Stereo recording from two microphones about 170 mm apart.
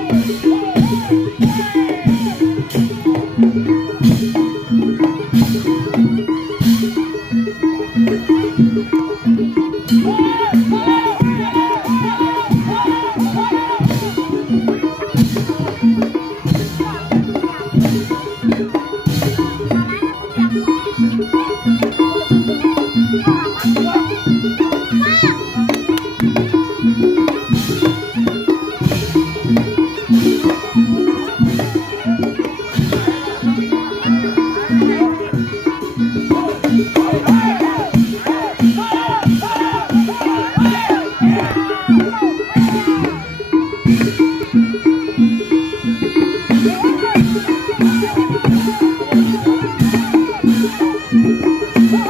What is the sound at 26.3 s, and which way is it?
Music, 25° right (ahead or behind).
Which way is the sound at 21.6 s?
25° right (ahead or behind).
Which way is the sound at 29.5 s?
25° right (ahead or behind).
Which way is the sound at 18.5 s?
25° right (ahead or behind).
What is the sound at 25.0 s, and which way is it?
Music, 25° left (ahead or behind).